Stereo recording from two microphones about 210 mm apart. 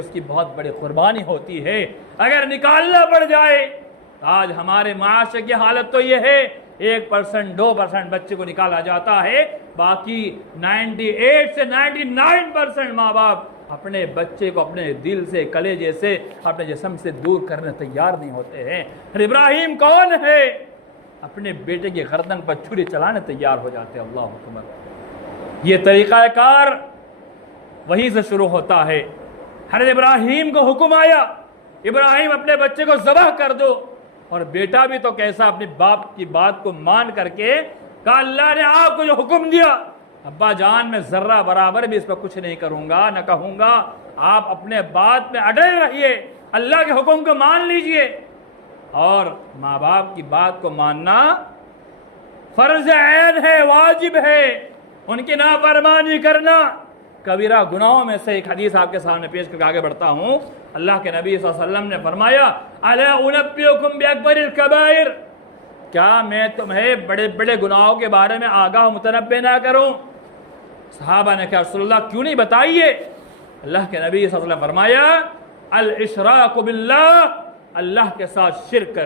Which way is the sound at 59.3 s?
55° left (ahead or behind).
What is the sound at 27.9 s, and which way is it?
A man's voice, 50° left (ahead or behind).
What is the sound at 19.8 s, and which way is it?
A man's voice, 55° left (ahead or behind).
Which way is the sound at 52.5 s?
55° left (ahead or behind).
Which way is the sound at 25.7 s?
50° left (ahead or behind).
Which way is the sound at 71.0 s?
60° left (ahead or behind).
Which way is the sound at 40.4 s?
55° left (ahead or behind).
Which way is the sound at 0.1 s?
55° left (ahead or behind).